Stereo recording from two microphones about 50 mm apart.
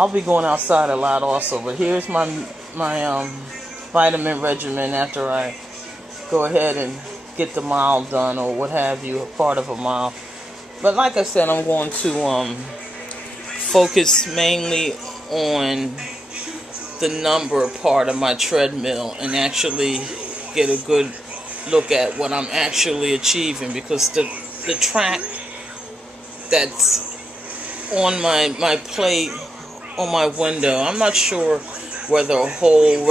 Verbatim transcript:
I'll be going outside a lot also, but here's my my um, vitamin regimen after I go ahead and get the mile done or what have you, a part of a mile. But like I said, I'm going to um, focus mainly on the number part of my treadmill and actually get a good look at what I'm actually achieving, because the the track that's on my my plate on my window, I'm not sure whether a whole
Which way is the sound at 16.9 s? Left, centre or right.
Centre.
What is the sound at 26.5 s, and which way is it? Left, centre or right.
Speech, centre.